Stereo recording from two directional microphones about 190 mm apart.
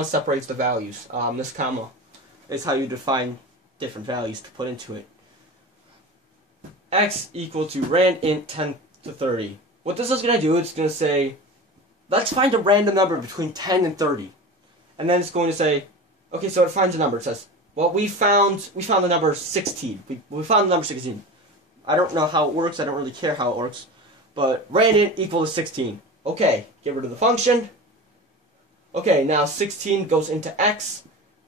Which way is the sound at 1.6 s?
45° right (ahead or behind).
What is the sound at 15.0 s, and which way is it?
Speech, 35° right (ahead or behind).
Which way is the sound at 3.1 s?
20° right (ahead or behind).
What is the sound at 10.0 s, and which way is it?
Speech, 30° right (ahead or behind).